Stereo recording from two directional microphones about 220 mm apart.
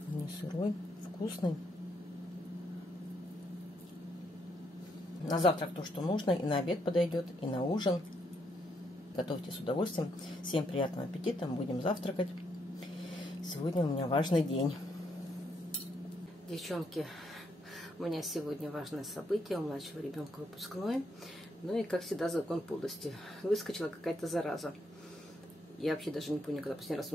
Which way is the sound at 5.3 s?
20° left (ahead or behind).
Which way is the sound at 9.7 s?
20° left (ahead or behind).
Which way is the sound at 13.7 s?
25° left (ahead or behind).